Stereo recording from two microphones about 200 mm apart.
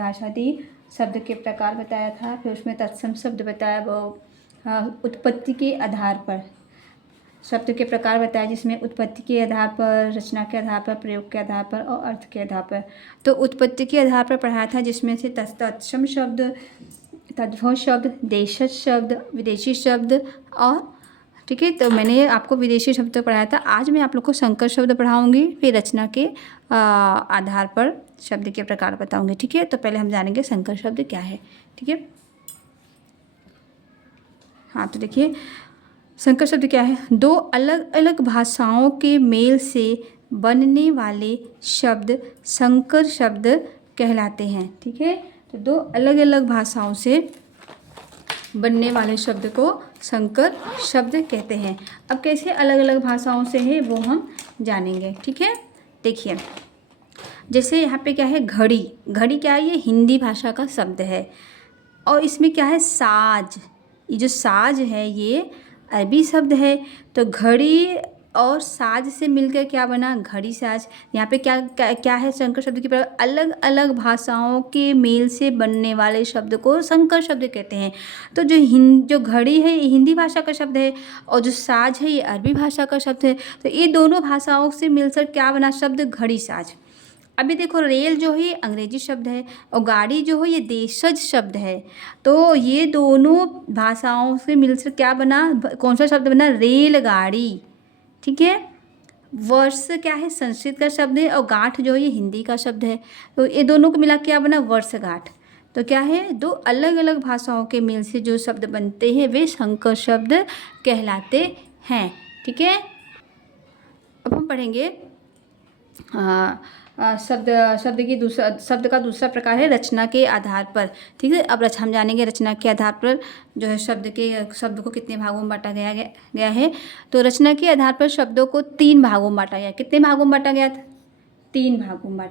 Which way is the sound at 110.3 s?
65° right (ahead or behind).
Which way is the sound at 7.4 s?
60° right (ahead or behind).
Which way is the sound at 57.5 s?
60° right (ahead or behind).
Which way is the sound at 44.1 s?
65° right (ahead or behind).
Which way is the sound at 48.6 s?
65° right (ahead or behind).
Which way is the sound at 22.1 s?
60° right (ahead or behind).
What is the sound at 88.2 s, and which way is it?
A woman's voice, 55° right (ahead or behind).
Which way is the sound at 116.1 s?
60° right (ahead or behind).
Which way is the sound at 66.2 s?
60° right (ahead or behind).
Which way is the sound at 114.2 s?
65° right (ahead or behind).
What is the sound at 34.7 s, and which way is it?
A woman's voice, 60° right (ahead or behind).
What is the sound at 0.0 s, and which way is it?
Speech, 50° right (ahead or behind).